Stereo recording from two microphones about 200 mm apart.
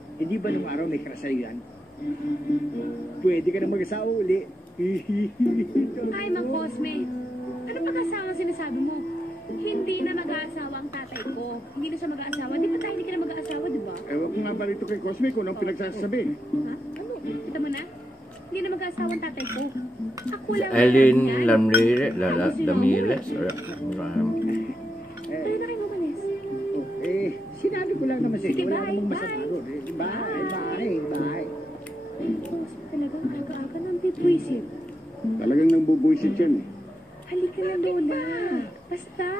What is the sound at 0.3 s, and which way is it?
Speech, 50° left (ahead or behind).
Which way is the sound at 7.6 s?
50° left (ahead or behind).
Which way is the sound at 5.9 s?
50° left (ahead or behind).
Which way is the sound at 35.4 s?
50° left (ahead or behind).